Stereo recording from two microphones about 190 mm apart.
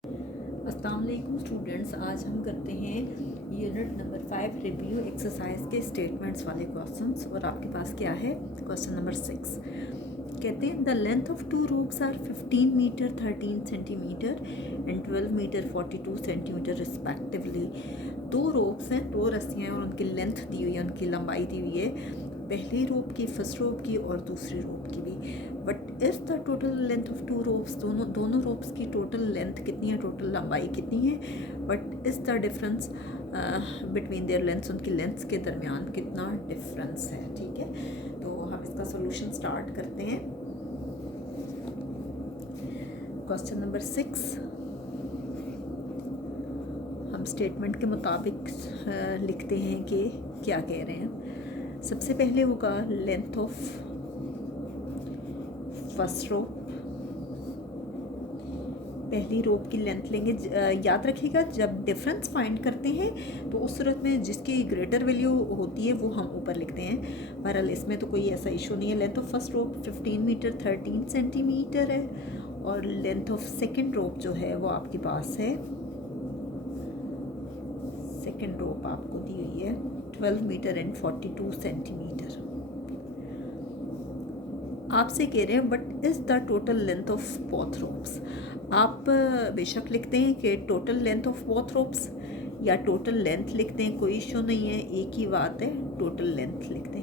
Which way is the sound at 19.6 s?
70° left (ahead or behind).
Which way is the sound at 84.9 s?
65° left (ahead or behind).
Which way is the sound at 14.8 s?
70° left (ahead or behind).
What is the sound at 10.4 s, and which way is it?
A woman's voice, 75° left (ahead or behind).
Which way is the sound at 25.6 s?
70° left (ahead or behind).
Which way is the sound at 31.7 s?
70° left (ahead or behind).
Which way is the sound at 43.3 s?
65° left (ahead or behind).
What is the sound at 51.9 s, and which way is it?
A woman's voice, 65° left (ahead or behind).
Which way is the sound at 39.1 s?
70° left (ahead or behind).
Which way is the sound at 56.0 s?
65° left (ahead or behind).